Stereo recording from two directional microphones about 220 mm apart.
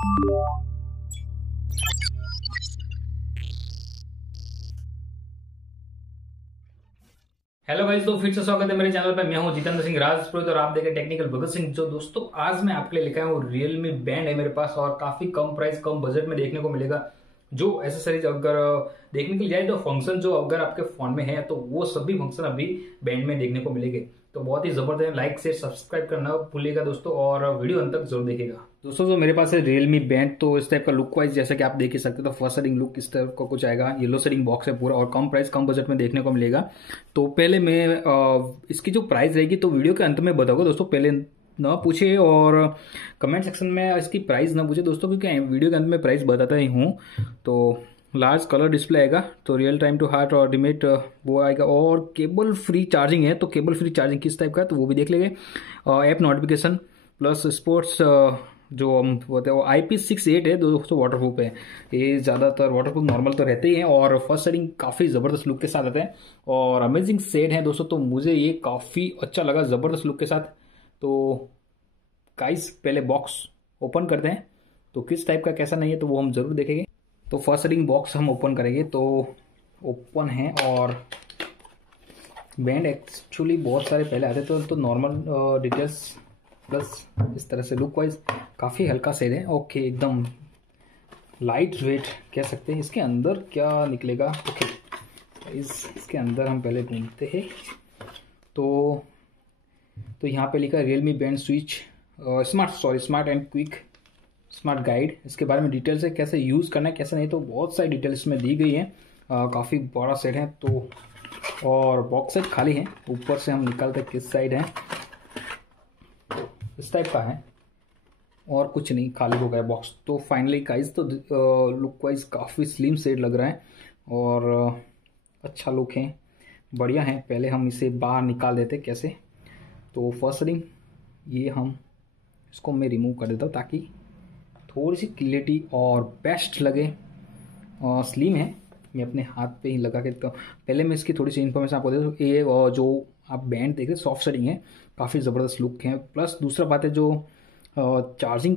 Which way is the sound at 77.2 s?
45° left (ahead or behind).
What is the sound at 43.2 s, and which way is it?
Speech, 35° left (ahead or behind).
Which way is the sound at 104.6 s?
40° left (ahead or behind).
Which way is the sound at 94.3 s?
Centre (ahead or behind).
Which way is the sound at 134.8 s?
35° left (ahead or behind).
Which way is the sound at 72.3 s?
30° left (ahead or behind).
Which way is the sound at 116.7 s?
30° left (ahead or behind).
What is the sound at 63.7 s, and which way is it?
Speech, 45° left (ahead or behind).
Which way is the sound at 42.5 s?
50° left (ahead or behind).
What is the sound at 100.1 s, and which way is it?
Speech, 40° left (ahead or behind).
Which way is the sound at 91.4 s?
40° left (ahead or behind).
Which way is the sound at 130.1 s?
35° left (ahead or behind).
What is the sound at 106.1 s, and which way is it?
Speech, 40° left (ahead or behind).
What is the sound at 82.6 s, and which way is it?
Speech, 40° left (ahead or behind).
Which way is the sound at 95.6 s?
40° left (ahead or behind).